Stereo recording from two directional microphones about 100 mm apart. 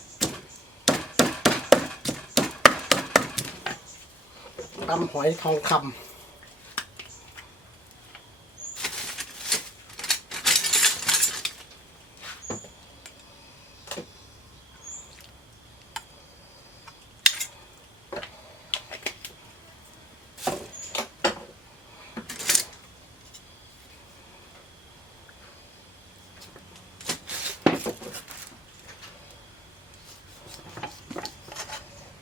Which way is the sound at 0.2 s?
Centre (ahead or behind).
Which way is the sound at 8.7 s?
5° left (ahead or behind).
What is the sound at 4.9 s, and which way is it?
Speech, 25° left (ahead or behind).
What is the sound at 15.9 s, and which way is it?
Tick-tock, centre (ahead or behind).